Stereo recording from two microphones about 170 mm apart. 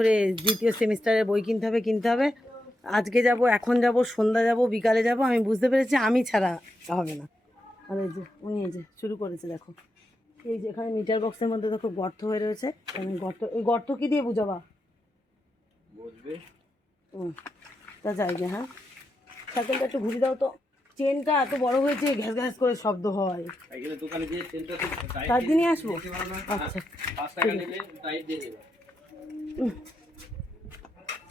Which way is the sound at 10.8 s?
20° left (ahead or behind).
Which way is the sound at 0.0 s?
5° right (ahead or behind).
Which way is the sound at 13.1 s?
10° left (ahead or behind).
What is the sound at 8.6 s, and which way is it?
Speech, 20° left (ahead or behind).